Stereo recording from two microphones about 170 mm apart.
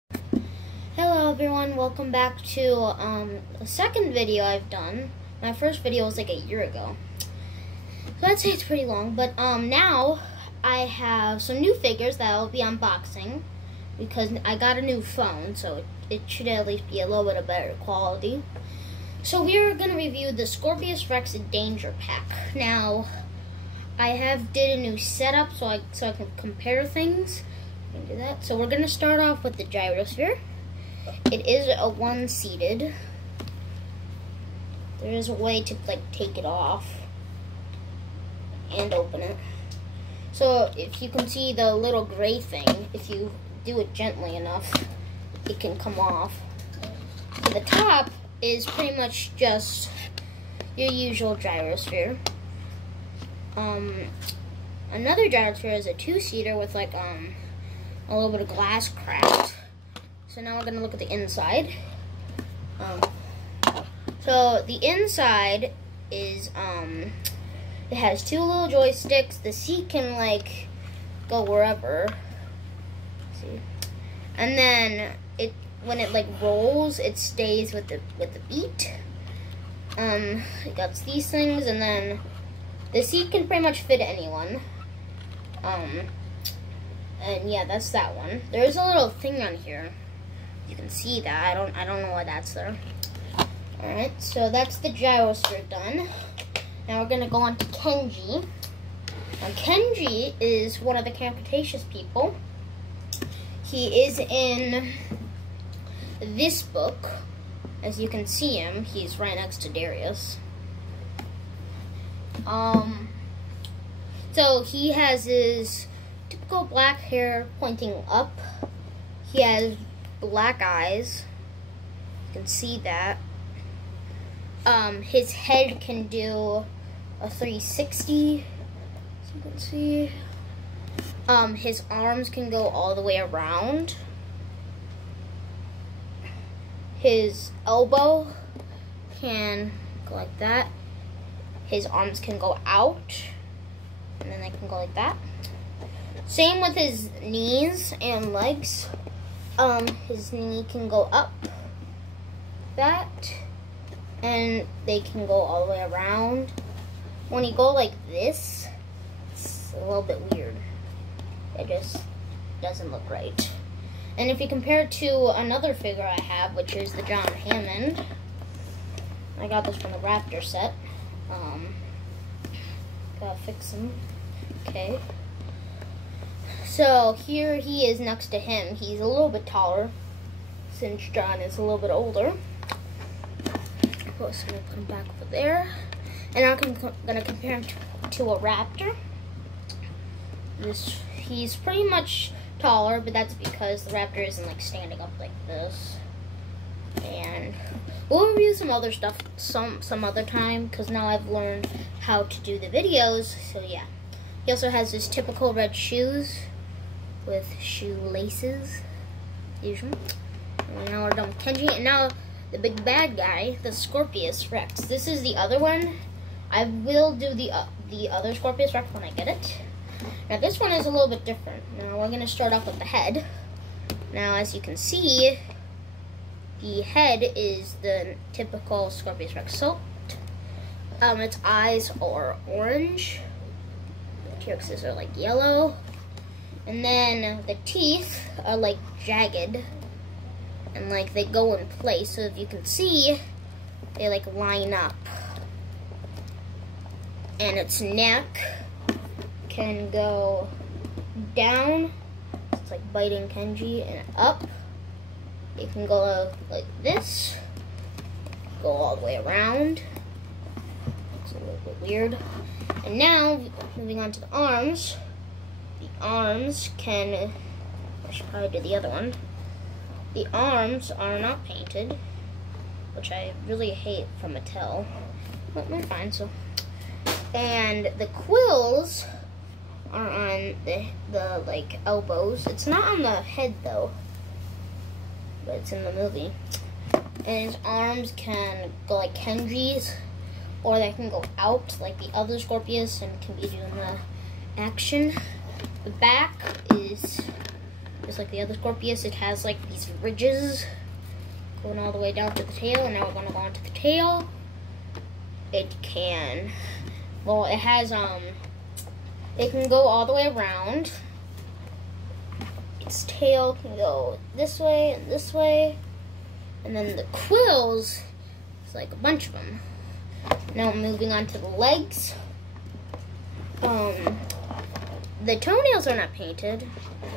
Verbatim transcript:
Hello everyone, welcome back to um, the second video I've done. My first video was like a year ago, so I'd say it's pretty long, but um, now I have some new figures that I'll be unboxing because I got a new phone, so it, it should at least be a little bit of better quality. So we're going to review the Scorpius Rex Danger Pack. Now, I have did a new setup so I, so I can compare things. I can do that. So we're going to start off with the Gyrosphere. It is a one-seated. There is a way to like take it off and open it. So if you can see the little gray thing, if you do it gently enough, it can come off. So the top is pretty much just your usual Gyrosphere. Um, another Gyrosphere is a two-seater with like um a little bit of glass cracked. So now we're going to look at the inside. Um, so the inside is, um, it has two little joysticks. The seat can, like, go wherever. See? And then, it when it, like, rolls, it stays with the, with the beat. Um, it got these things, and then the seat can pretty much fit anyone. Um, and yeah, that's that one. There's a little thing on here. You can see that. I don't I don't know why that's there. Alright, so that's the Gyrosphere done. Now we're gonna go on to Kenji. Now Kenji is one of the Camp Cretaceous people. He is in this book. As you can see him, he's right next to Darius. Um so he has his typical black hair pointing up. He has black eyes. You can see that. Um, his head can do a three sixty, as you can see. Um, his arms can go all the way around. His elbow can go like that. His arms can go out, and then they can go like that. Same with his knees and legs. Um, his knee can go up, that, and they can go all the way around. When you go like this, it's a little bit weird. It just doesn't look right. And if you compare it to another figure I have, which is the John Hammond, I got this from the Raptor set. Um, gotta fix him. Okay. So here he is next to him. He's a little bit taller. since John is a little bit older. So we'll put him back over there. And I'm going to compare him to, to a raptor. This, he's pretty much taller, but that's because the raptor isn't like standing up like this. And we'll review some other stuff some some other time, because now I've learned how to do the videos. So yeah, he also has his typical red shoes with shoelaces. Usual. And now we're done with Kenji, and now the big bad guy, the Scorpius Rex. This is the other one. I will do the uh, the other Scorpius Rex when I get it. Now this one is a little bit different. Now we're gonna start off with the head. Now as you can see, the head is the typical Scorpius Rex sculpt. Um, its eyes are orange. The T-Rexes are like yellow. And then the teeth are like jagged. And like they go in place. So if you can see, they like line up. And its neck can go down. It's like biting Kenji, and up. It can go like this, go all the way around. It's a little bit weird. And now, moving on to the arms. The arms can, I should probably do the other one. The arms are not painted, which I really hate from Mattel, but they're fine, so. And the quills are on the, the like, elbows. It's not on the head, though, but it's in the movie. And his arms can go like Kenji's, or they can go out like the other Scorpius and can be doing the action. The back is just like the other Scorpius. It has like these ridges going all the way down to the tail, and now we're gonna go on to the tail. It can, well, it has, um, it can go all the way around. Its tail can go this way and this way. And then the quills, it's like a bunch of them. Now moving on to the legs. Um, the toenails are not painted.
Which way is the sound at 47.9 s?
55° right (ahead or behind).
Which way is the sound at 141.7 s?
50° right (ahead or behind).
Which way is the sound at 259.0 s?
55° right (ahead or behind).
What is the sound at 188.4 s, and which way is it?
A woman's voice, 50° right (ahead or behind).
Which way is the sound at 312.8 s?
40° right (ahead or behind).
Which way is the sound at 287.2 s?
55° right (ahead or behind).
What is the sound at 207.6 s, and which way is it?
A woman's voice, 55° right (ahead or behind).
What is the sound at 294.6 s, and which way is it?
A woman's voice, 55° right (ahead or behind).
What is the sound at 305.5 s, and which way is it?
A woman's voice, 45° right (ahead or behind).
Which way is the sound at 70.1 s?
40° right (ahead or behind).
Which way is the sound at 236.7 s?
60° right (ahead or behind).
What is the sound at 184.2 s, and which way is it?
Speech, 30° right (ahead or behind).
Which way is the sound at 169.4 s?
40° right (ahead or behind).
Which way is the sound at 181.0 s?
50° right (ahead or behind).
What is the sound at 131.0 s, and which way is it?
A woman's voice, 55° right (ahead or behind).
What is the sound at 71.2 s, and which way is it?
A woman's voice, 45° right (ahead or behind).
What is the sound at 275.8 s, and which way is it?
Speech, 50° right (ahead or behind).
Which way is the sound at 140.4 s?
65° right (ahead or behind).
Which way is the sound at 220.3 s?
55° right (ahead or behind).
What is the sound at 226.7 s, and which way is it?
A woman's voice, 55° right (ahead or behind).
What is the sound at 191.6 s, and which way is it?
A woman's voice, 45° right (ahead or behind).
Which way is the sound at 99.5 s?
40° right (ahead or behind).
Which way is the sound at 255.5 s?
55° right (ahead or behind).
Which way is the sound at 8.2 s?
55° right (ahead or behind).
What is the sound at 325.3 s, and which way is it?
A woman's voice, 60° right (ahead or behind).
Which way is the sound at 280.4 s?
50° right (ahead or behind).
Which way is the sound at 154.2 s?
45° right (ahead or behind).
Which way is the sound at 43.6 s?
50° right (ahead or behind).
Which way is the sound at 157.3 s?
40° right (ahead or behind).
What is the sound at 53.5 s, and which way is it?
A woman's voice, 55° right (ahead or behind).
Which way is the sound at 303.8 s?
55° right (ahead or behind).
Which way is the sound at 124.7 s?
60° right (ahead or behind).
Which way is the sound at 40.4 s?
50° right (ahead or behind).